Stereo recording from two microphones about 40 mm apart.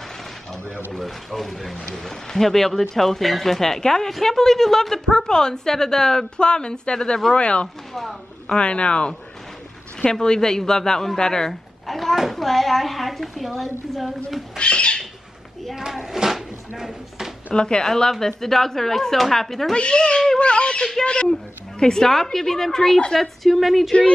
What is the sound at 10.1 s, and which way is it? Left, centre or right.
A woman's voice, centre.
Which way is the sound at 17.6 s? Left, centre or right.
Left.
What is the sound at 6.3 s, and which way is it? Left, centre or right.
Speech, left.